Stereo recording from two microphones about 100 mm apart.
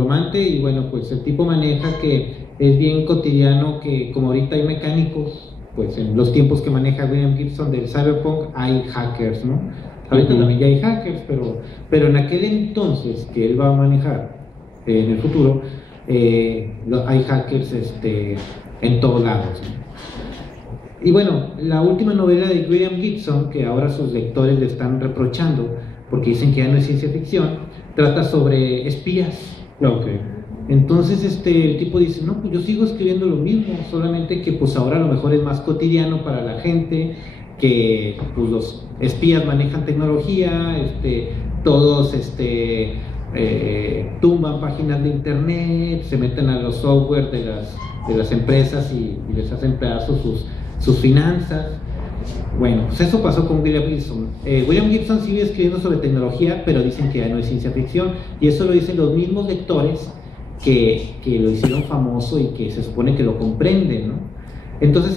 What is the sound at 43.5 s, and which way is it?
A man's voice, 30° left (ahead or behind).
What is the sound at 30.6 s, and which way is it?
A man's voice, 30° left (ahead or behind).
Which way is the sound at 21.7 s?
30° left (ahead or behind).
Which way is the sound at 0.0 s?
35° left (ahead or behind).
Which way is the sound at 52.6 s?
30° left (ahead or behind).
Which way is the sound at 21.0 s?
35° left (ahead or behind).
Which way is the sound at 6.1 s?
35° left (ahead or behind).